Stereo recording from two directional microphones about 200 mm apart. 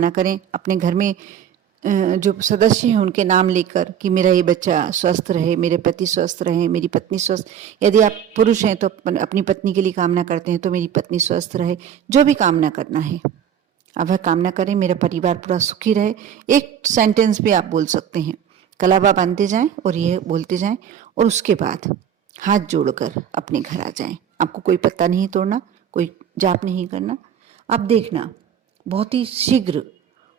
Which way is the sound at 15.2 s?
35° right (ahead or behind).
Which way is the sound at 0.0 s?
45° right (ahead or behind).